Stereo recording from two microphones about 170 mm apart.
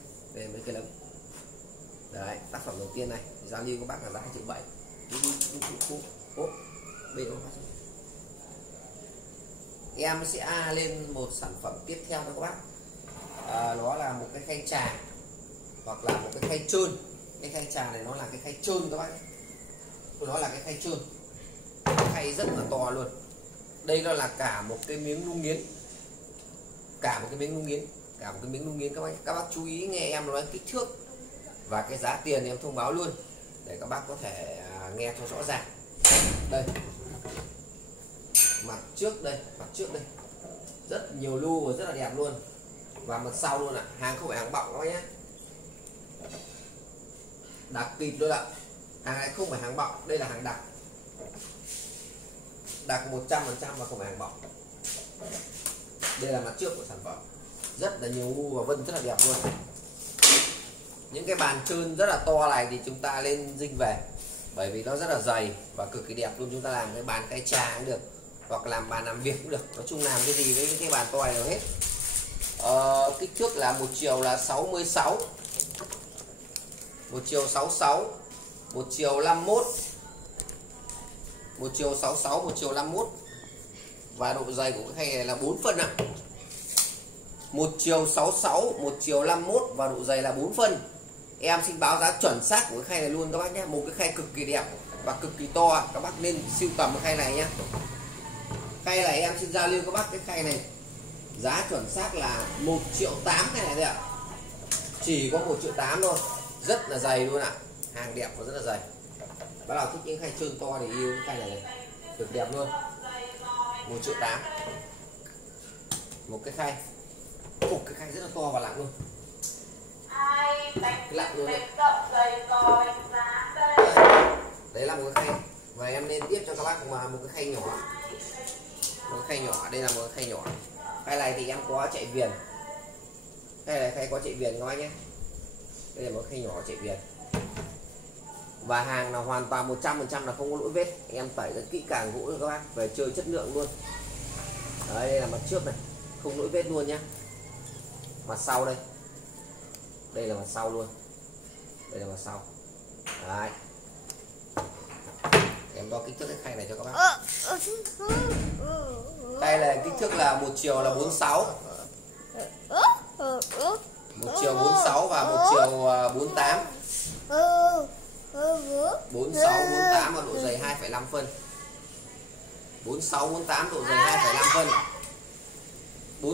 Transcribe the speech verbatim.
về mấy cái lấm. Đấy, tác phẩm đầu tiên này giao lưu các bác là giá hai triệu bảy. Em sẽ lên một sản phẩm tiếp theo cho các bác, à, nó là một cái khay trà hoặc là một cái khay trơn. Cái khay trà này nó là cái khay trơn các bác, nó là cái khay trơn, cái khay rất là to luôn. Đây nó là cả một cái miếng nung nghiến, cả một cái miếng nung nghiến, cả một cái miếng nung nghiến các bác. Các bác chú ý nghe em nói kích thước và cái giá tiền em thông báo luôn để các bác có thể nghe cho rõ ràng. Đây, mặt trước đây, mặt trước đây rất nhiều lu và rất là đẹp luôn, và mặt sau luôn ạ. À. Hàng không phải hàng bọng đâu nhé, đặc kịt luôn ạ. À. Hàng này không phải hàng bọng, đây là hàng đặc, đặc một trăm phần trăm và không phải hàng bọng. Đây là mặt trước của sản phẩm, rất là nhiều lu và vân rất là đẹp luôn. Những cái bàn trơn rất là to này thì chúng ta lên dinh về, bởi vì nó rất là dày và cực kỳ đẹp luôn. Chúng ta làm cái bàn cây trà cũng được, hoặc làm bàn làm việc cũng được, nói chung làm cái gì với những cái bàn to này đều hết. Ờ, kích thước là một chiều là sáu mươi sáu, một chiều sáu mươi sáu, một chiều năm mươi mốt, một chiều sáu mươi sáu, một chiều năm mươi mốt, và độ dày của cái khay này là bốn phân ạ. À. Một chiều sáu mươi sáu, một chiều năm mươi mốt và độ dày là bốn phân. Em xin báo giá chuẩn xác của cái khay này luôn các bác nhé. Một cái khay cực kỳ đẹp và cực kỳ to, các bác nên sưu tầm cái khay này nhé. Khay này em xin giao lưu các bác, cái khay này giá chuẩn xác là một triệu tám cái này thôi ạ. Chỉ có một triệu tám thôi, rất là dày luôn ạ. Hàng đẹp và rất là dày. Bác nào thích những khay trơn to thì yêu cái khay này, này cực đẹp luôn. Một triệu tám, một cái khay. Ồ, cái khay rất là to và nặng luôn. Lặng luôn đấy. Đấy là một cái khay. Và em nên tiếp cho các bác mà một cái khay nhỏ. Một cái khay nhỏ, đây là một cái khay nhỏ. Khay này thì em có chạy viền. Khay này khay có chạy viền các bác nhé. Đây là một khay nhỏ chạy viền. Và hàng là hoàn toàn một trăm phần trăm là không có lỗi vết. Em tẩy rất kỹ càng gỗ cho các bác, về chơi chất lượng luôn. Đấy, đây là mặt trước này, không lỗi vết luôn nhé. Mặt sau đây, đây là mặt sau luôn, đây là mặt sau. Đấy, em đo kích thước cái khay này cho các bác. Đây là kích thước là một chiều là bốn mươi sáu, một chiều bốn mươi sáu và một chiều bốn mươi tám, bốn mươi sáu, bốn mươi tám và độ dày hai phẩy năm phân, bốn mươi sáu, bốn mươi tám độ dày hai phẩy năm phân, bốn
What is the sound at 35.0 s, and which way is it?
Speech, 5° left (ahead or behind).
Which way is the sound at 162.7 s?
25° left (ahead or behind).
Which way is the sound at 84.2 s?
Centre (ahead or behind).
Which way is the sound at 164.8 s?
Centre (ahead or behind).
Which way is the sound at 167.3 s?
20° left (ahead or behind).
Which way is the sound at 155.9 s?
Centre (ahead or behind).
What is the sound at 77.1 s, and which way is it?
Speech, 5° left (ahead or behind).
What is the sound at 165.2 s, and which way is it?
Speech, 25° left (ahead or behind).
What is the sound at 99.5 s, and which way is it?
Speech, 5° left (ahead or behind).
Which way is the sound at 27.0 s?
5° left (ahead or behind).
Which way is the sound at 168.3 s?
20° left (ahead or behind).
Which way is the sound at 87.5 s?
5° left (ahead or behind).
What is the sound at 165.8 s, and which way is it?
Speech, centre (ahead or behind).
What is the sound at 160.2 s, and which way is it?
Speech, centre (ahead or behind).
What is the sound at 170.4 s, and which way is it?
Speech, centre (ahead or behind).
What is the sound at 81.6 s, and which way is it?
Speech, 5° left (ahead or behind).